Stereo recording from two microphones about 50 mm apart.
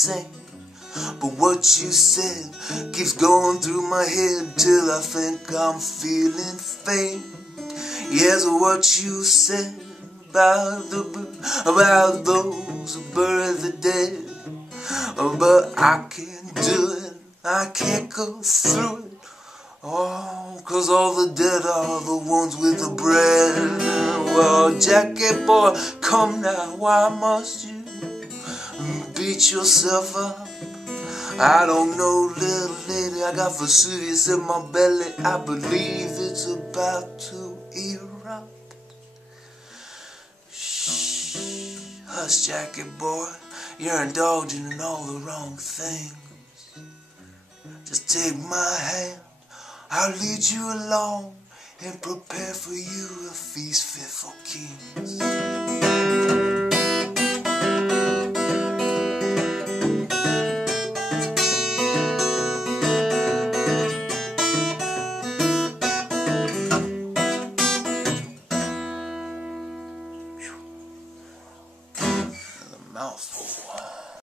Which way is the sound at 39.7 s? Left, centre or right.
Centre.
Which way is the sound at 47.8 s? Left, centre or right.
Centre.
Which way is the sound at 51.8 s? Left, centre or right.
Centre.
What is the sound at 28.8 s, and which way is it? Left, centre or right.
Music, centre.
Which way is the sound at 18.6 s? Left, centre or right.
Centre.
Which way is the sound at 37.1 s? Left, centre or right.
Centre.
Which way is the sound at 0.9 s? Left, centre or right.
Centre.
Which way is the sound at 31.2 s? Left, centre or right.
Centre.